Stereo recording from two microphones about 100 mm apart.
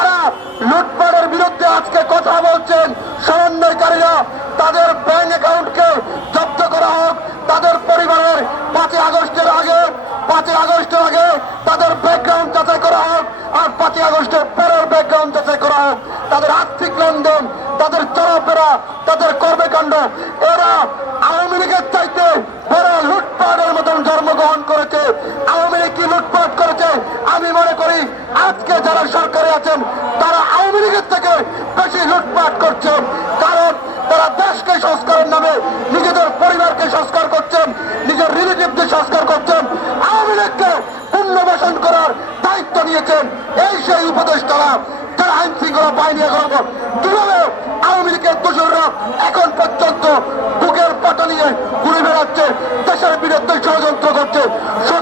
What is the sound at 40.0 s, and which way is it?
A man's voice, 30° right (ahead or behind).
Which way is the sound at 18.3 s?
30° right (ahead or behind).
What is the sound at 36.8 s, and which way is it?
Chatter, 25° right (ahead or behind).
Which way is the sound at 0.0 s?
30° right (ahead or behind).